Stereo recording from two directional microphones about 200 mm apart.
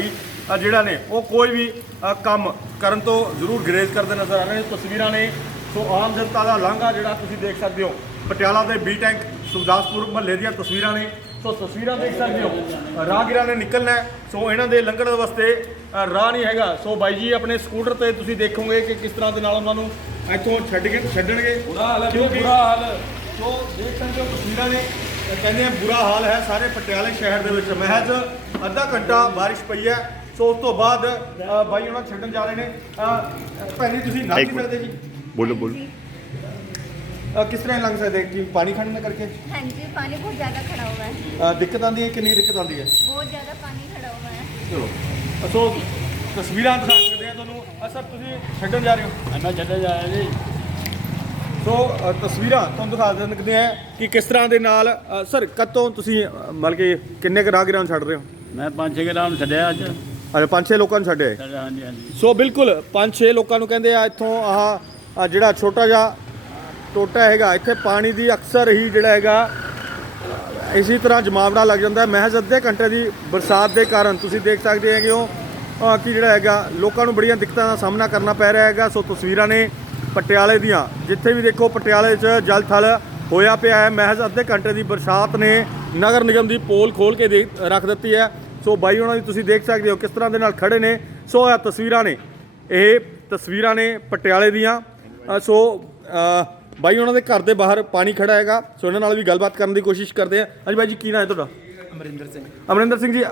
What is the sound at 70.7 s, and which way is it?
Speech, 20° right (ahead or behind).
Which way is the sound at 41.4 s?
20° right (ahead or behind).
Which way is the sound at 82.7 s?
15° right (ahead or behind).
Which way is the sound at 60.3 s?
15° right (ahead or behind).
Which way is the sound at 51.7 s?
15° right (ahead or behind).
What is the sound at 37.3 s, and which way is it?
A man's voice, 15° right (ahead or behind).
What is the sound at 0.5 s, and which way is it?
A man's voice, 10° right (ahead or behind).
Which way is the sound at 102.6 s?
15° right (ahead or behind).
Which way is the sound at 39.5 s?
5° right (ahead or behind).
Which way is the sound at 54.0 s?
45° right (ahead or behind).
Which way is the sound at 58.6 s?
Centre (ahead or behind).